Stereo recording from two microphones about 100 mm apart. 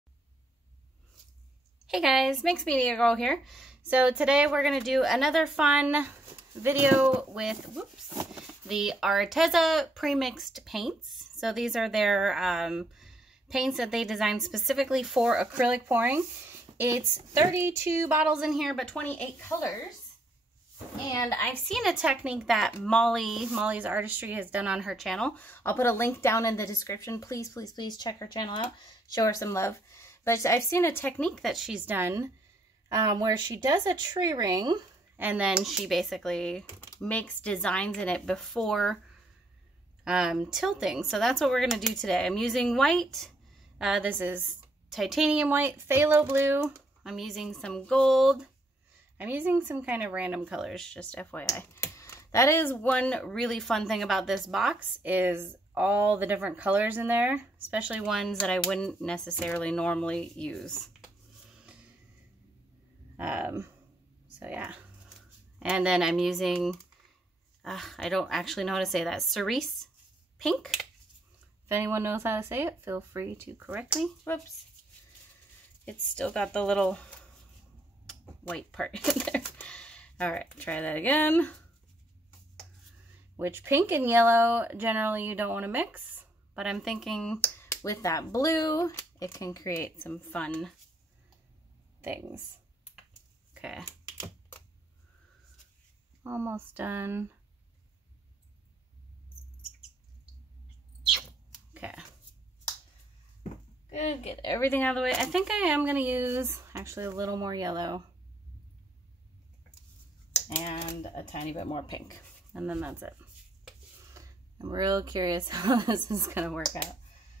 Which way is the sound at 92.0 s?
30° right (ahead or behind).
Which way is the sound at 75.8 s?
10° left (ahead or behind).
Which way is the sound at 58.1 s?
Centre (ahead or behind).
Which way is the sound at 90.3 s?
10° left (ahead or behind).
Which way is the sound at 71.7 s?
25° right (ahead or behind).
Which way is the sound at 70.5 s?
Centre (ahead or behind).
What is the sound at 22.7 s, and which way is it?
Speech, 10° left (ahead or behind).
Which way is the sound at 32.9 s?
45° right (ahead or behind).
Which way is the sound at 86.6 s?
5° right (ahead or behind).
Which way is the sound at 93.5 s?
10° right (ahead or behind).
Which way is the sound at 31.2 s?
5° left (ahead or behind).